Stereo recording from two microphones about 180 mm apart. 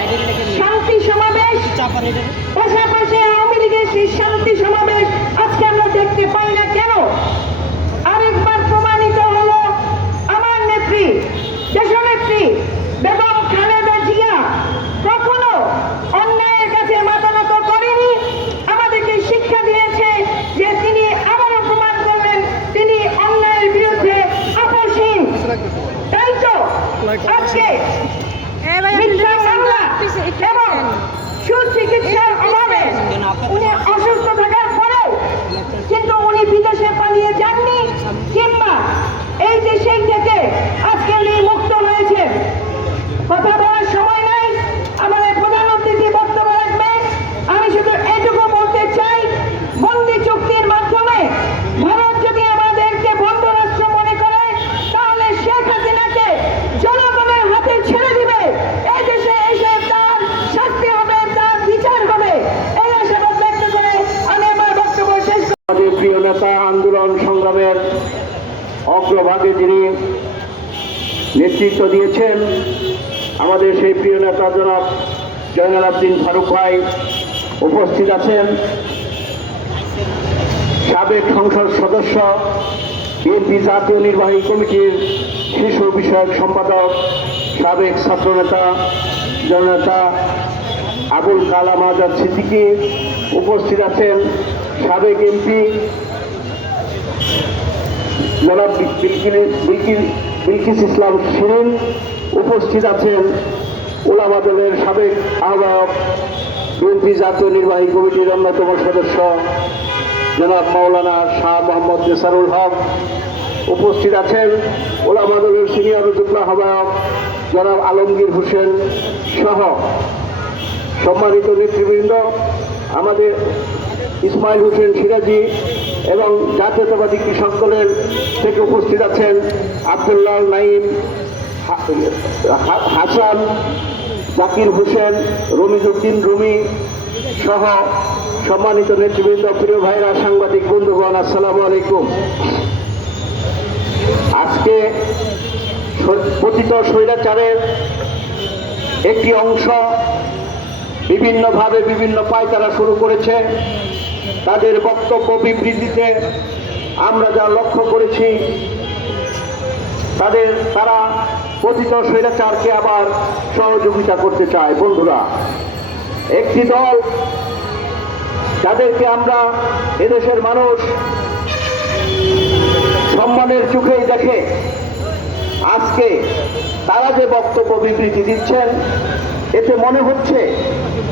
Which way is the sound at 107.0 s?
30° right (ahead or behind).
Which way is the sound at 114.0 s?
30° right (ahead or behind).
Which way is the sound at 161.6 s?
35° right (ahead or behind).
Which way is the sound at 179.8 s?
40° right (ahead or behind).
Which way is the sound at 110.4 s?
35° right (ahead or behind).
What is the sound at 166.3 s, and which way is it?
A man's voice, 40° right (ahead or behind).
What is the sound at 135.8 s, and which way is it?
Music, 35° right (ahead or behind).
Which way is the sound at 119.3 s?
35° right (ahead or behind).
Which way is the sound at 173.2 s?
35° right (ahead or behind).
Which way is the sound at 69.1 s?
40° right (ahead or behind).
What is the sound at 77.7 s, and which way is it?
A man's voice, 40° right (ahead or behind).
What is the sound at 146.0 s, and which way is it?
A man's voice, 35° right (ahead or behind).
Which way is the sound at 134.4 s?
30° right (ahead or behind).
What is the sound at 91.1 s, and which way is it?
A man's voice, 40° right (ahead or behind).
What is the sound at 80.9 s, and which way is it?
A man's voice, 35° right (ahead or behind).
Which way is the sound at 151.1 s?
35° right (ahead or behind).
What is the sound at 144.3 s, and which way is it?
Speech, 35° right (ahead or behind).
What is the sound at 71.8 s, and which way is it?
A man's voice, 40° right (ahead or behind).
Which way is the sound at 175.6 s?
35° right (ahead or behind).